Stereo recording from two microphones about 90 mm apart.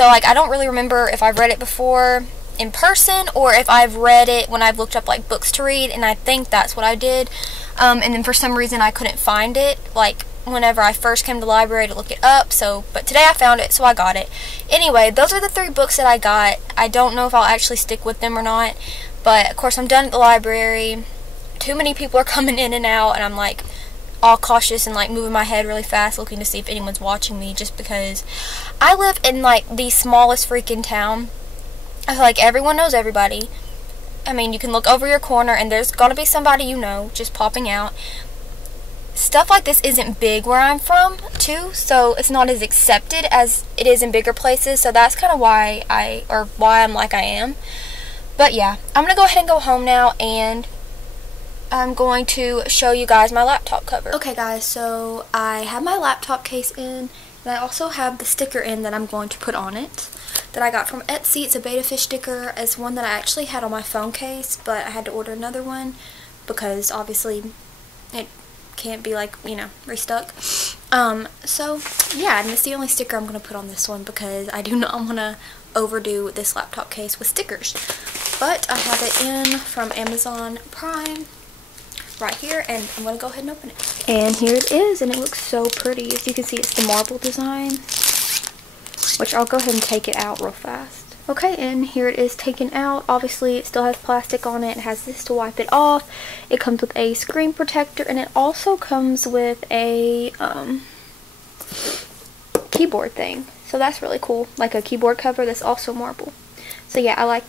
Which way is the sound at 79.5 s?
5° left (ahead or behind).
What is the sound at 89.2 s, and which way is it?
Speech, 10° left (ahead or behind).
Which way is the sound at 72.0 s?
5° right (ahead or behind).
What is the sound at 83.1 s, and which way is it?
A woman's voice, 5° left (ahead or behind).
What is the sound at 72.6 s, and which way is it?
A woman's voice, centre (ahead or behind).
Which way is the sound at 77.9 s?
20° right (ahead or behind).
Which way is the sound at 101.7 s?
10° left (ahead or behind).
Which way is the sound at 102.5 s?
10° left (ahead or behind).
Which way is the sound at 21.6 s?
Centre (ahead or behind).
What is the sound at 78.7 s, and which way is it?
Speech, 25° right (ahead or behind).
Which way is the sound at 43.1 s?
10° right (ahead or behind).